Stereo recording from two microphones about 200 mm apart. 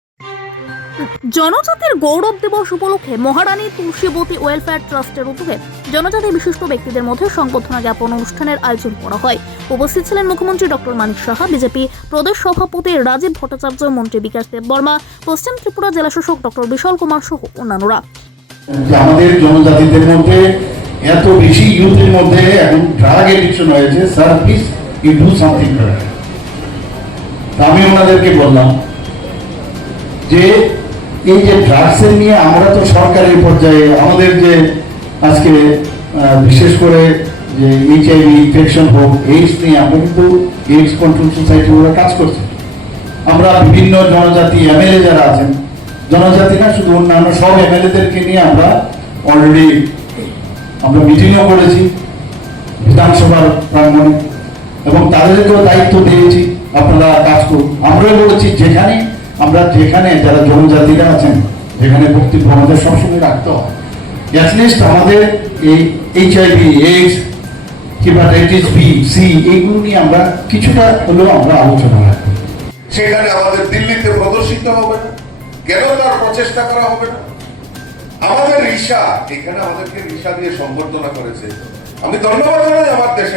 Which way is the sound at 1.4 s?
25° left (ahead or behind).